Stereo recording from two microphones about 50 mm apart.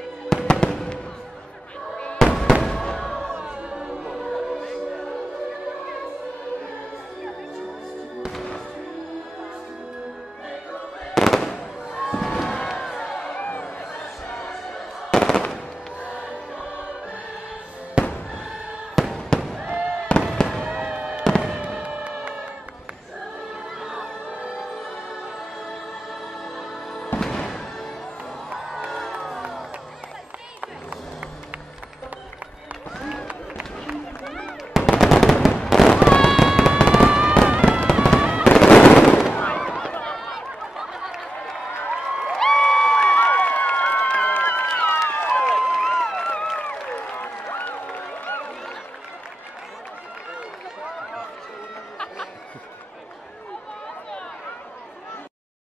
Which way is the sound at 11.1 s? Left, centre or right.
Centre.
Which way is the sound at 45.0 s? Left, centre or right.
Left.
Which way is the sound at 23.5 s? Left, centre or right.
Centre.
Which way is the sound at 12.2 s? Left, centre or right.
Centre.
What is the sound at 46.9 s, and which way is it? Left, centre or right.
Applause, left.